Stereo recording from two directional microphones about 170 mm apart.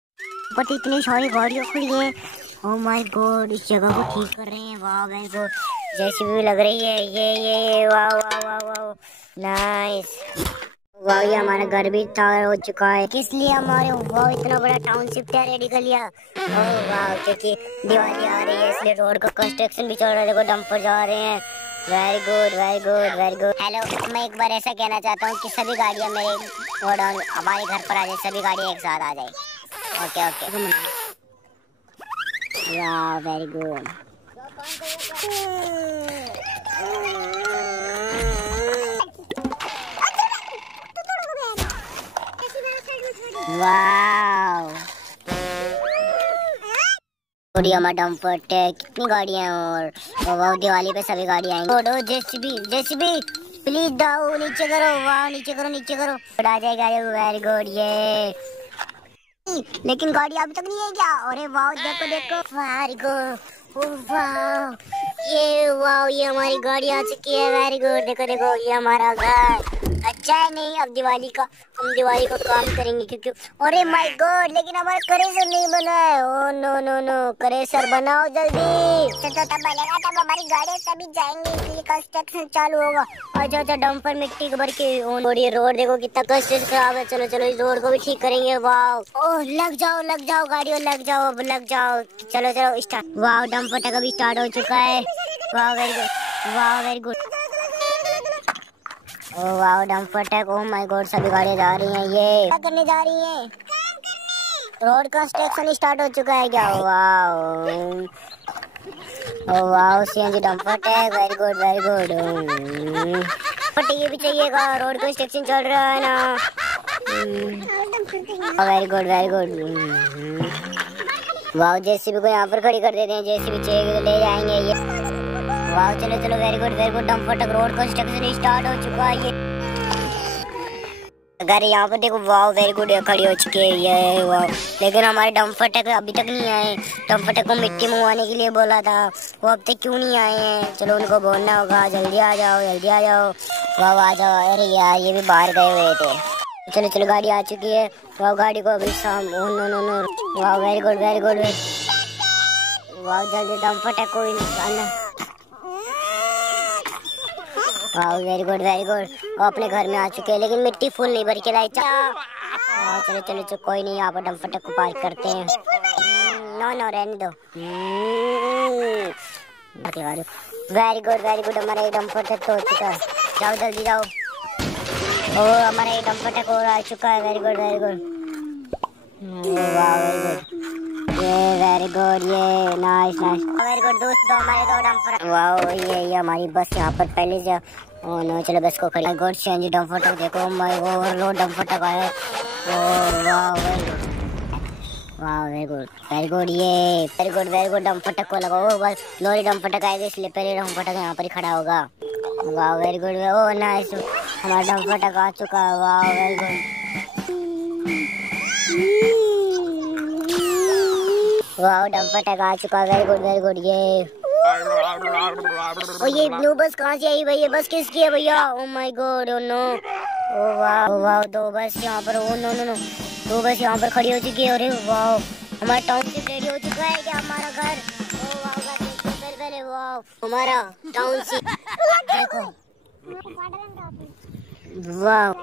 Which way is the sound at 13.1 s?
15° left (ahead or behind).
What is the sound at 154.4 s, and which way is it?
Speech, centre (ahead or behind).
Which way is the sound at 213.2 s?
20° right (ahead or behind).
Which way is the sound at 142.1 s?
20° left (ahead or behind).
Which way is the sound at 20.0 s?
30° left (ahead or behind).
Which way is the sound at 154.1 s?
20° left (ahead or behind).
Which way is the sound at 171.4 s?
Centre (ahead or behind).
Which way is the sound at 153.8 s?
Centre (ahead or behind).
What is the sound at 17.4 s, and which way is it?
Speech, 90° left.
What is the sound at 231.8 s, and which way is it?
Speech, 25° left (ahead or behind).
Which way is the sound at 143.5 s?
35° right (ahead or behind).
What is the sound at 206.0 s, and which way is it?
Speech, centre (ahead or behind).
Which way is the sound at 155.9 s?
25° left (ahead or behind).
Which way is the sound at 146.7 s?
5° right (ahead or behind).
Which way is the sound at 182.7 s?
Centre (ahead or behind).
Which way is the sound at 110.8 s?
20° right (ahead or behind).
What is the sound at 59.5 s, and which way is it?
Speech, 5° right (ahead or behind).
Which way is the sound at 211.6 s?
20° left (ahead or behind).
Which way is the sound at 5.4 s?
10° right (ahead or behind).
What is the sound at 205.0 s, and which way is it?
Speech, 30° left (ahead or behind).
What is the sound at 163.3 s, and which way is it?
Speech, 5° right (ahead or behind).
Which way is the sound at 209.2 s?
15° left (ahead or behind).